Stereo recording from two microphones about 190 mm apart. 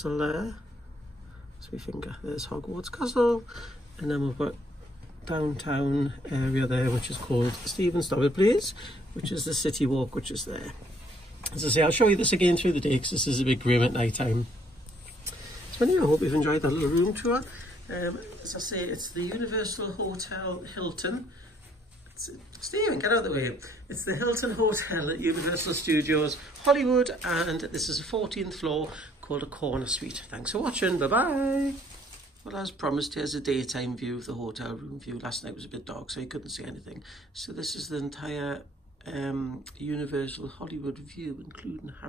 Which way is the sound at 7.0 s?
25° left (ahead or behind).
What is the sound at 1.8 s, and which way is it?
Speech, 5° right (ahead or behind).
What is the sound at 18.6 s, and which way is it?
Speech, 20° right (ahead or behind).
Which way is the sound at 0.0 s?
Centre (ahead or behind).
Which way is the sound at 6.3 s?
65° left (ahead or behind).